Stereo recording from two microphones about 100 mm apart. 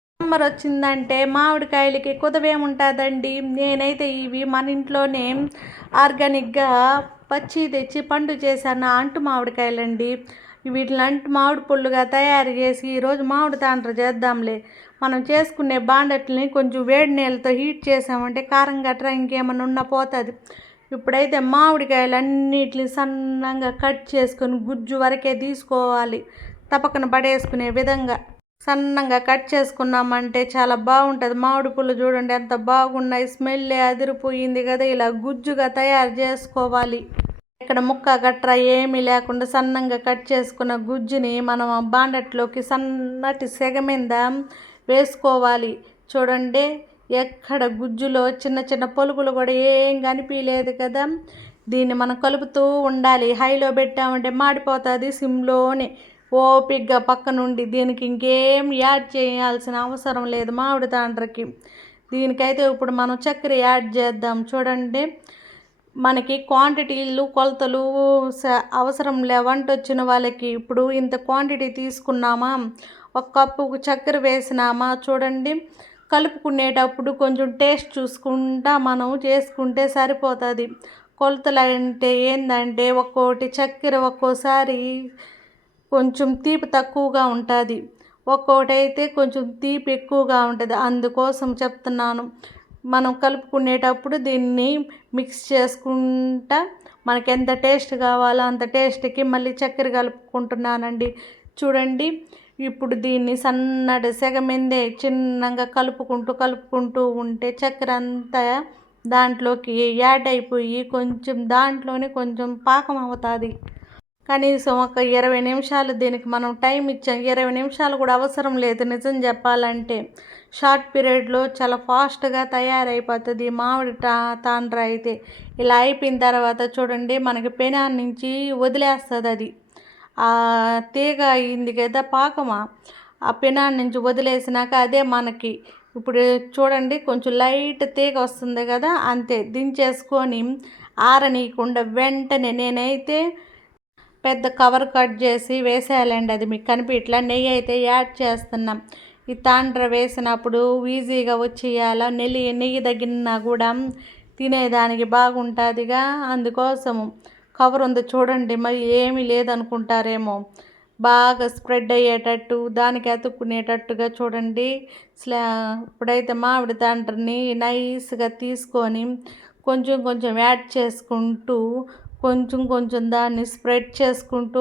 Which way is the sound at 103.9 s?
45° right (ahead or behind).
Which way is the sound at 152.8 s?
60° right (ahead or behind).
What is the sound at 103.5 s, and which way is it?
A woman's voice, 60° right (ahead or behind).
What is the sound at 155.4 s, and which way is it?
A woman's voice, 50° right (ahead or behind).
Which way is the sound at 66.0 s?
40° right (ahead or behind).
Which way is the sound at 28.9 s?
20° right (ahead or behind).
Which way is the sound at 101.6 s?
50° right (ahead or behind).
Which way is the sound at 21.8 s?
20° right (ahead or behind).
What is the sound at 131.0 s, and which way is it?
A woman's voice, 45° right (ahead or behind).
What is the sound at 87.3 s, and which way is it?
Speech, 45° right (ahead or behind).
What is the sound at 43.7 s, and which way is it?
Speech, 30° right (ahead or behind).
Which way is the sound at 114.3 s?
35° right (ahead or behind).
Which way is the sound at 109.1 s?
45° right (ahead or behind).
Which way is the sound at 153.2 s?
50° right (ahead or behind).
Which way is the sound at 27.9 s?
40° right (ahead or behind).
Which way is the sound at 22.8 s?
45° right (ahead or behind).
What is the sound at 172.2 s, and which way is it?
A woman's voice, 50° right (ahead or behind).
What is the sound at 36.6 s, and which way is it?
A woman's voice, 45° right (ahead or behind).